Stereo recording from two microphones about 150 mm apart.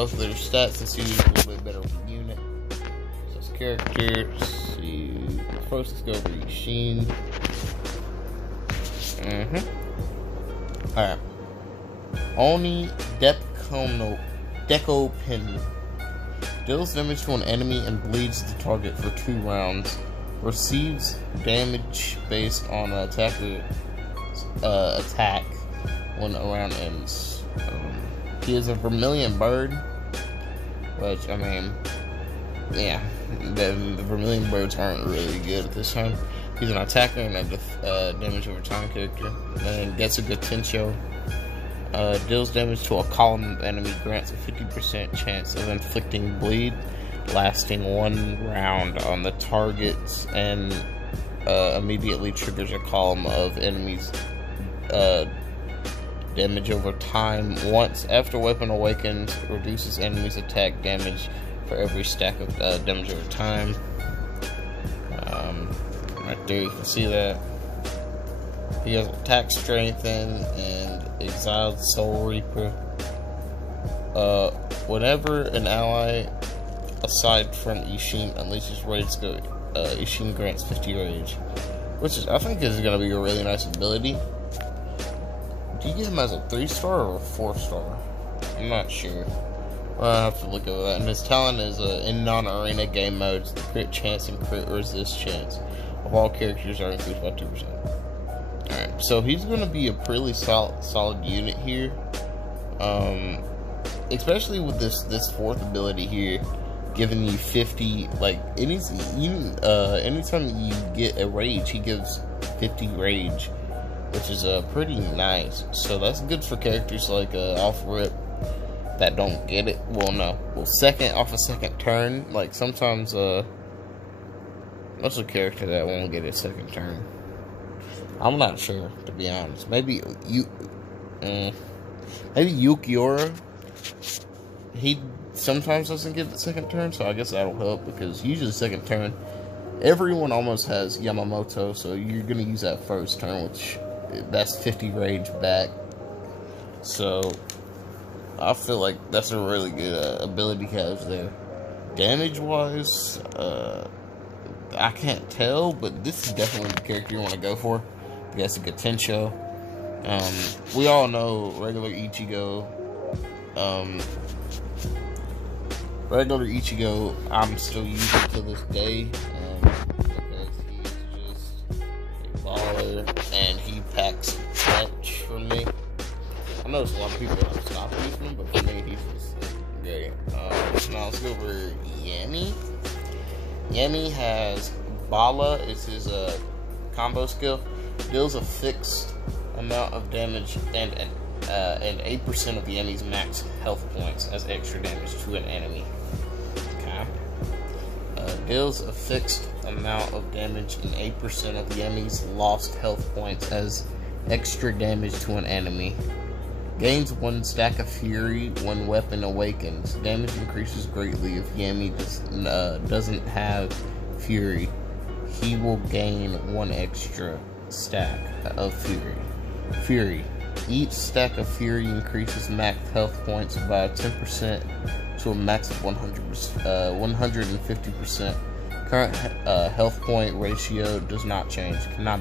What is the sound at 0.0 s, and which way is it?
Speech, centre (ahead or behind).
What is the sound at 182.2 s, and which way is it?
Music, 5° left (ahead or behind).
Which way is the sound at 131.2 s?
30° left (ahead or behind).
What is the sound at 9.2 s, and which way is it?
Speech, 5° left (ahead or behind).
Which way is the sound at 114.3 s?
10° left (ahead or behind).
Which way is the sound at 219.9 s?
10° right (ahead or behind).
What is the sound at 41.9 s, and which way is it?
Speech, 5° left (ahead or behind).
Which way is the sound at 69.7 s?
10° left (ahead or behind).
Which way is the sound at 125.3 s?
15° left (ahead or behind).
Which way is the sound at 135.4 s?
Centre (ahead or behind).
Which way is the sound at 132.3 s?
20° left (ahead or behind).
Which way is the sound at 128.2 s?
30° left (ahead or behind).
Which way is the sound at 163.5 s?
15° left (ahead or behind).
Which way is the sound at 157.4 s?
Centre (ahead or behind).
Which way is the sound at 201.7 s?
5° left (ahead or behind).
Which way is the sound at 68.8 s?
10° left (ahead or behind).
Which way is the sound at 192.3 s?
5° left (ahead or behind).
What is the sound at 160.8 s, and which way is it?
Speech, 10° left (ahead or behind).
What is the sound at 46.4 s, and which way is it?
Speech, 5° left (ahead or behind).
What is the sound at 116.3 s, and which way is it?
Speech, 10° left (ahead or behind).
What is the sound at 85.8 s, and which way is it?
Speech, 5° left (ahead or behind).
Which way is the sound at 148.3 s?
15° left (ahead or behind).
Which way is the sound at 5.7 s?
30° right (ahead or behind).